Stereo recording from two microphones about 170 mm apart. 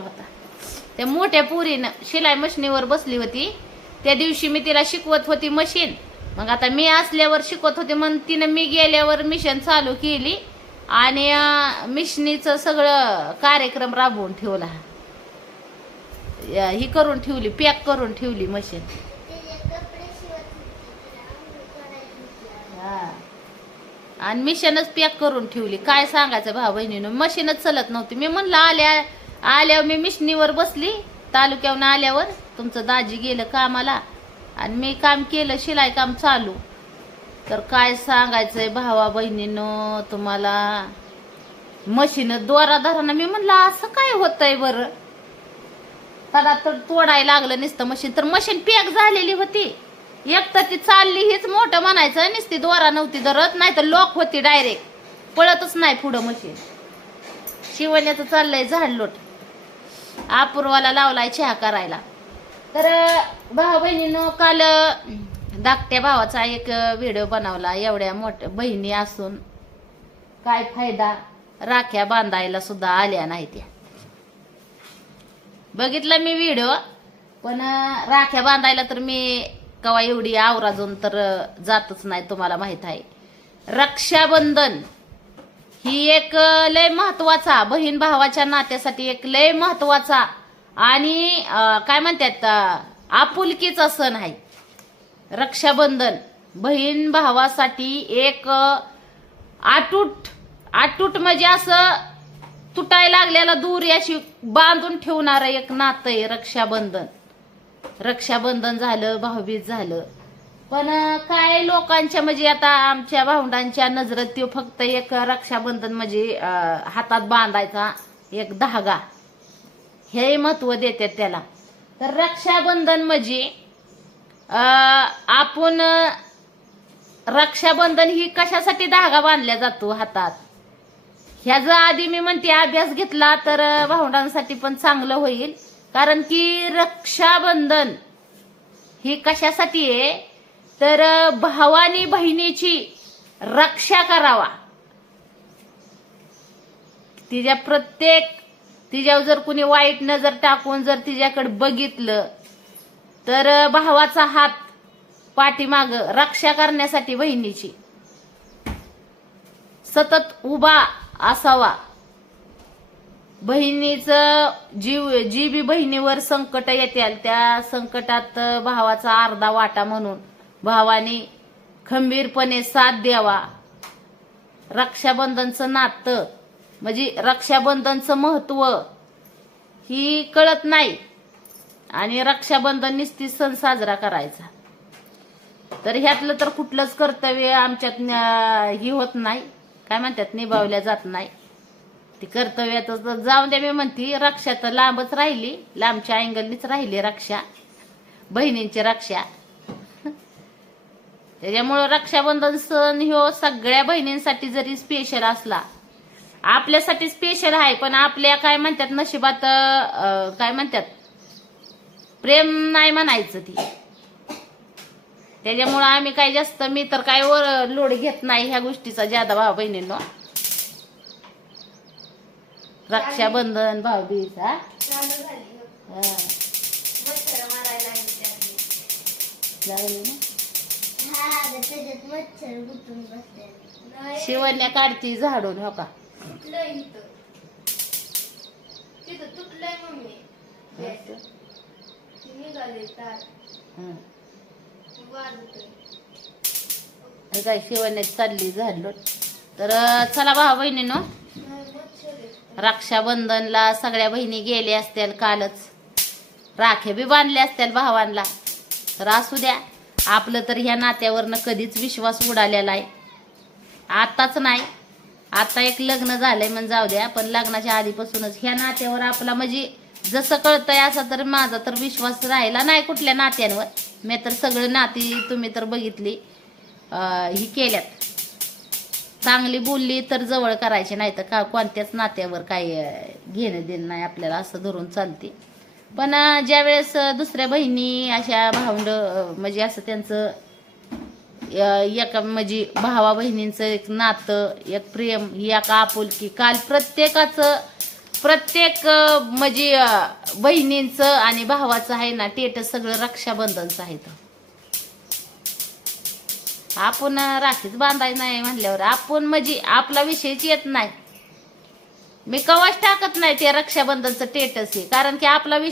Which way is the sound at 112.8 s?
5° left (ahead or behind).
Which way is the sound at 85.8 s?
5° left (ahead or behind).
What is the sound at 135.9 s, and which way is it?
A woman's voice, 10° left (ahead or behind).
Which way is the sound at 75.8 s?
5° left (ahead or behind).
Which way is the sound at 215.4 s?
10° left (ahead or behind).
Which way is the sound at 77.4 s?
20° left (ahead or behind).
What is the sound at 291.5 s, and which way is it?
A woman's voice, centre (ahead or behind).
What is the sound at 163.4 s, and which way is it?
Speech, 10° left (ahead or behind).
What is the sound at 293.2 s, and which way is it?
Speech, centre (ahead or behind).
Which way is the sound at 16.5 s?
Centre (ahead or behind).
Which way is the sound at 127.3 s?
10° left (ahead or behind).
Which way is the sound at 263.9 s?
Centre (ahead or behind).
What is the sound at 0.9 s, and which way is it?
A woman's voice, centre (ahead or behind).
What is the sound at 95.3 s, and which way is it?
A woman's voice, 5° left (ahead or behind).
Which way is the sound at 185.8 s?
10° left (ahead or behind).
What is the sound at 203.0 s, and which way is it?
A woman's voice, 5° left (ahead or behind).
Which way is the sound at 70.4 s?
20° left (ahead or behind).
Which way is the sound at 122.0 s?
20° left (ahead or behind).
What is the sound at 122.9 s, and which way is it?
A woman's voice, 5° left (ahead or behind).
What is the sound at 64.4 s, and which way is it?
A woman's voice, 10° left (ahead or behind).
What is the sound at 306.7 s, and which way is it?
Speech, centre (ahead or behind).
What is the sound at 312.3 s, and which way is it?
Speech, centre (ahead or behind).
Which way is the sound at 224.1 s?
20° left (ahead or behind).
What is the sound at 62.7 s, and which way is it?
Goat, 20° left (ahead or behind).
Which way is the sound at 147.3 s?
10° left (ahead or behind).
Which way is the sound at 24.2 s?
Centre (ahead or behind).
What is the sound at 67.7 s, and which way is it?
A woman's voice, centre (ahead or behind).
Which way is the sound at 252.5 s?
Centre (ahead or behind).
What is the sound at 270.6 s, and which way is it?
A woman's voice, centre (ahead or behind).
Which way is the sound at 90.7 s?
10° left (ahead or behind).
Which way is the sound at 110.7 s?
25° left (ahead or behind).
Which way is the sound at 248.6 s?
15° right (ahead or behind).